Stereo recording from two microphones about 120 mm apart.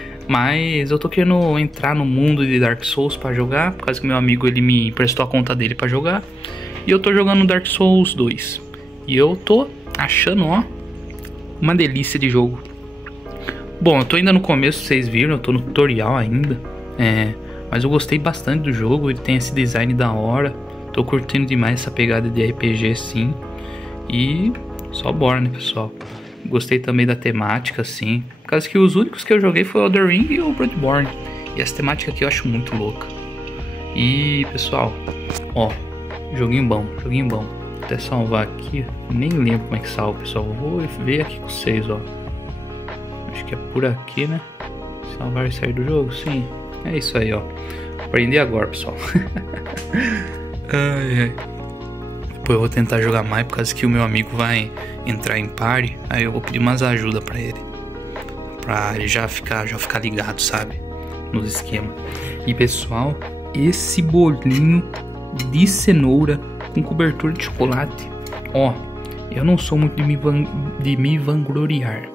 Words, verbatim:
Mas eu tô querendo entrar no mundo de Dark Souls pra jogar, por causa que meu amigo ele me emprestou a conta dele pra jogar. E eu tô jogando Dark Souls dois. E eu tô achando, ó, uma delícia de jogo. Bom, eu tô ainda no começo, vocês viram, eu tô no tutorial ainda. É, mas eu gostei bastante do jogo, ele tem esse design da hora. Tô curtindo demais essa pegada de R P G assim. E só bora, né, pessoal? Gostei também da temática, assim. Por causa que os únicos que eu joguei foi o Elden Ring e o Bloodborne. E essa temática aqui eu acho muito louca. E, pessoal, ó, joguinho bom, joguinho bom. Vou até salvar aqui. Nem lembro como é que salva, pessoal. Eu vou ver aqui com vocês, ó. Acho que é por aqui, né? Salvar e sair do jogo, sim. É isso aí, ó. Aprendi agora, pessoal. Ai, ai. Depois eu vou tentar jogar mais, por causa que o meu amigo vai entrar em party. Aí eu vou pedir umas ajudas pra ele, pra ele já ficar, já ficar ligado, sabe, nos esquemas. E pessoal, esse bolinho de cenoura com cobertura de chocolate, ó, eu não sou muito de me, van, de me vangloriar,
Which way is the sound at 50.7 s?
5° left (ahead or behind).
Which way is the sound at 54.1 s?
5° left (ahead or behind).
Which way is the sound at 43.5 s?
15° left (ahead or behind).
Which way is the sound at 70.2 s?
10° right (ahead or behind).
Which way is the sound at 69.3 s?
5° left (ahead or behind).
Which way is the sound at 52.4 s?
15° left (ahead or behind).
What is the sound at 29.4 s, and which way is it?
Speech, 10° left (ahead or behind).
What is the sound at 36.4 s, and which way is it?
Speech, 10° left (ahead or behind).